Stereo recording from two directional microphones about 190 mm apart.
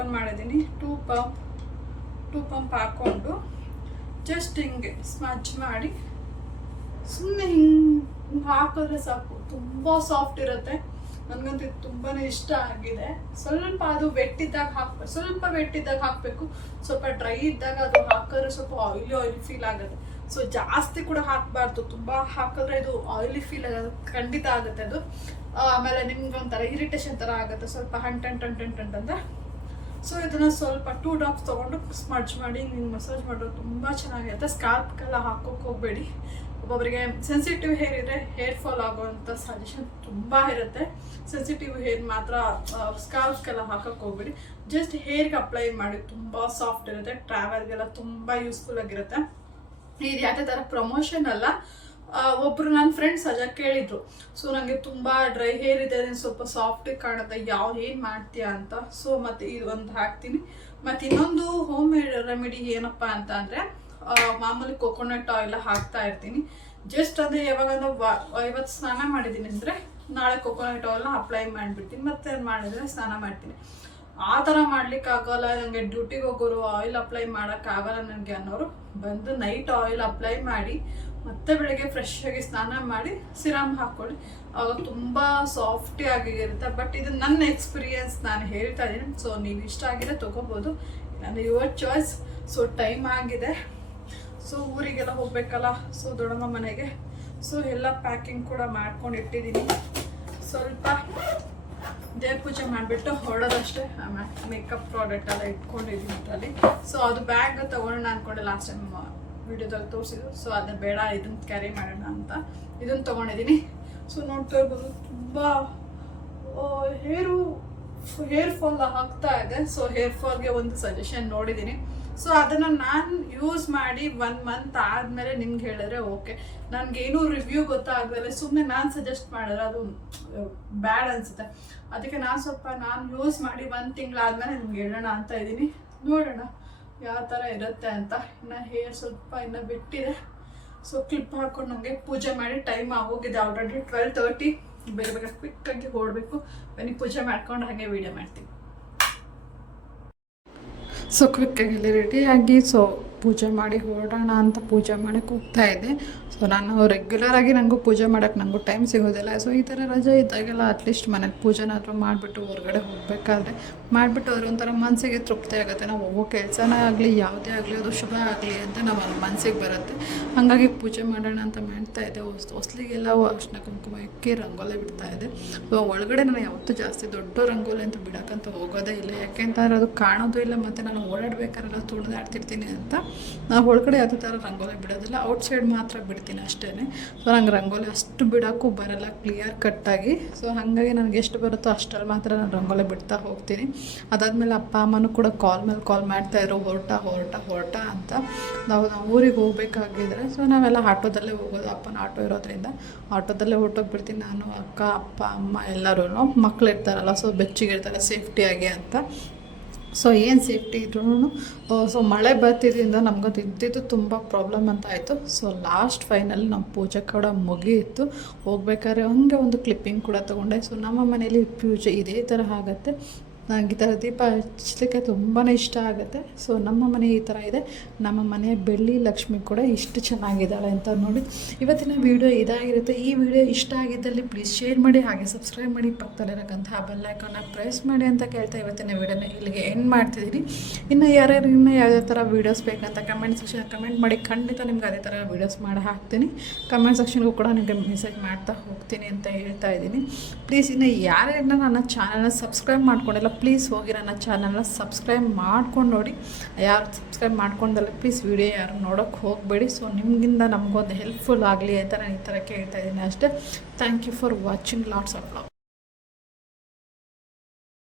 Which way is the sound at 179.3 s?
45° right (ahead or behind).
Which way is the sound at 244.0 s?
45° right (ahead or behind).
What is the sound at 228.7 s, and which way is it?
A woman's voice, 40° right (ahead or behind).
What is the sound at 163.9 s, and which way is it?
Speech, 45° right (ahead or behind).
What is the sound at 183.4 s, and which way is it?
A woman's voice, 45° right (ahead or behind).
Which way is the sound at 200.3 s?
45° right (ahead or behind).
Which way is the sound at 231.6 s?
40° right (ahead or behind).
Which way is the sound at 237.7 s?
45° right (ahead or behind).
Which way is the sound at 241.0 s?
45° right (ahead or behind).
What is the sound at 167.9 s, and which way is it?
Speech, 55° right (ahead or behind).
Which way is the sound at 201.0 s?
45° right (ahead or behind).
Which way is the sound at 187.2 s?
45° right (ahead or behind).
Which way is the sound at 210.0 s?
45° right (ahead or behind).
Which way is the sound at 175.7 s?
50° right (ahead or behind).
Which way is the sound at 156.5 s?
45° right (ahead or behind).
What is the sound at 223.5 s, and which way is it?
A woman's voice, 40° right (ahead or behind).